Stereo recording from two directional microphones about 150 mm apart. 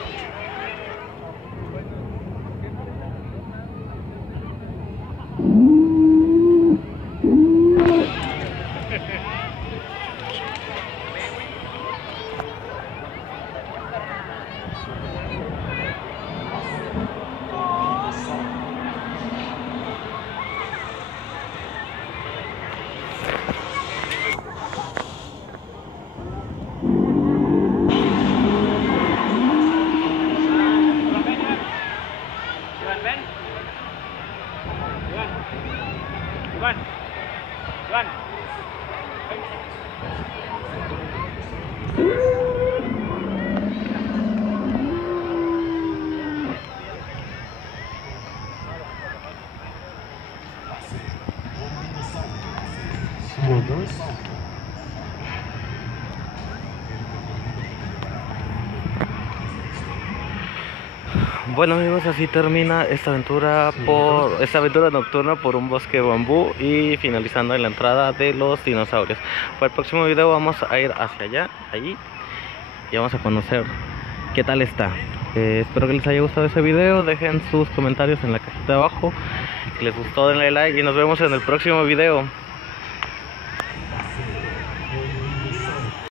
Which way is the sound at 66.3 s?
50° left (ahead or behind).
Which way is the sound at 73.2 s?
Centre (ahead or behind).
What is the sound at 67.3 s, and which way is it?
Speech, 5° left (ahead or behind).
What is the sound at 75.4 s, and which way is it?
Speech, 10° right (ahead or behind).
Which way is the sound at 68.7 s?
15° left (ahead or behind).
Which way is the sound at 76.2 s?
10° left (ahead or behind).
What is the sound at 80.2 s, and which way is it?
Speech, centre (ahead or behind).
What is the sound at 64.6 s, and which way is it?
Speech, 25° left (ahead or behind).